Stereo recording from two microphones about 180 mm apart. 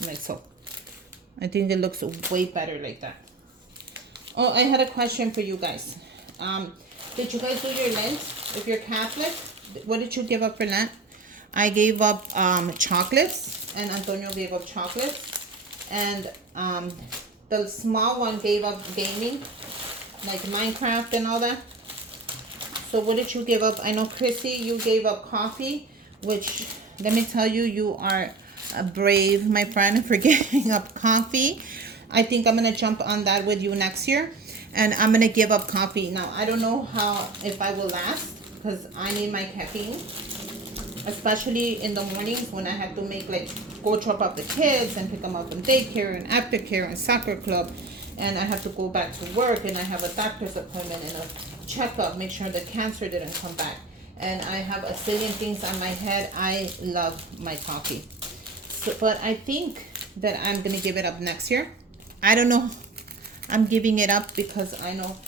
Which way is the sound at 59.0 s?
50° right (ahead or behind).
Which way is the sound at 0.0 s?
55° right (ahead or behind).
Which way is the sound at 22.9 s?
45° right (ahead or behind).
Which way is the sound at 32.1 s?
70° right (ahead or behind).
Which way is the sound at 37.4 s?
45° right (ahead or behind).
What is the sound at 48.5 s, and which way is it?
Speech, 40° right (ahead or behind).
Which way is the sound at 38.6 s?
45° right (ahead or behind).